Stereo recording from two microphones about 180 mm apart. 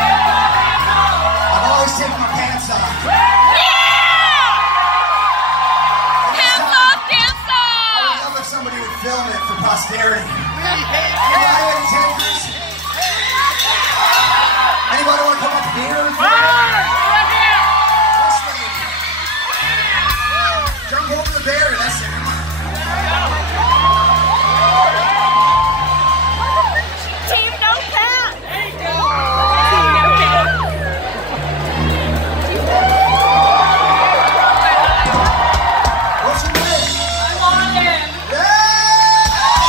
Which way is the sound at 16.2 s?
10° right (ahead or behind).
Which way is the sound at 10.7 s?
25° right (ahead or behind).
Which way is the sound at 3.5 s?
5° right (ahead or behind).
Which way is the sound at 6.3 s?
Centre (ahead or behind).